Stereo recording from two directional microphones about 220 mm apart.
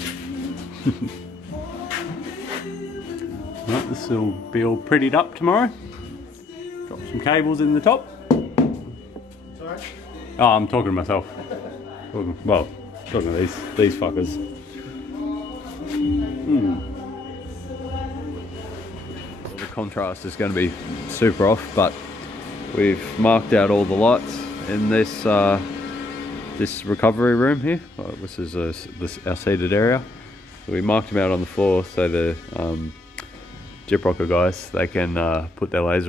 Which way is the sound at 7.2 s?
20° left (ahead or behind).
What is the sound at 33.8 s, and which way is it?
Speech, 5° left (ahead or behind).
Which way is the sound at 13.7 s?
15° left (ahead or behind).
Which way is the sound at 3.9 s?
Centre (ahead or behind).